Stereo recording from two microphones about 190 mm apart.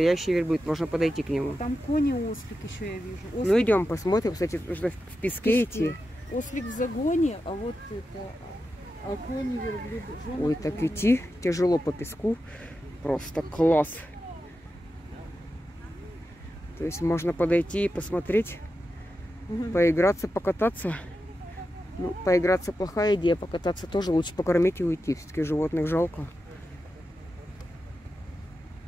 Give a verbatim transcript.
Настоящий верблюд, можно подойти к нему. Там кони, ослик еще я вижу. Ослик. Ну идем посмотрим, кстати, нужно в песке, в песке идти. Ослик в загоне, а вот это, а кони, верблюд, жены. Ой, так идти тяжело по песку, просто класс. То есть можно подойти и посмотреть, угу. поиграться, покататься. Ну, поиграться плохая идея, покататься тоже, лучше покормить и уйти, все-таки животных жалко.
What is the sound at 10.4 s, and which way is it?
Speech, 15° left (ahead or behind).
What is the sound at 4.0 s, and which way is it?
Speech, 20° left (ahead or behind).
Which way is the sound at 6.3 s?
40° left (ahead or behind).